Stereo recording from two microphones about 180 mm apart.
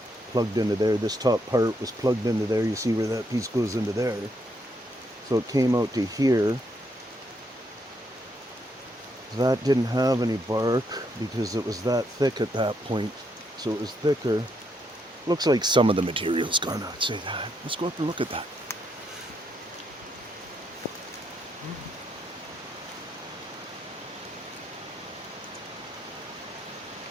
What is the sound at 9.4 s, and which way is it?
Speech, 20° right (ahead or behind).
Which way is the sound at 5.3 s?
20° right (ahead or behind).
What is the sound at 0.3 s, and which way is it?
Speech, 20° right (ahead or behind).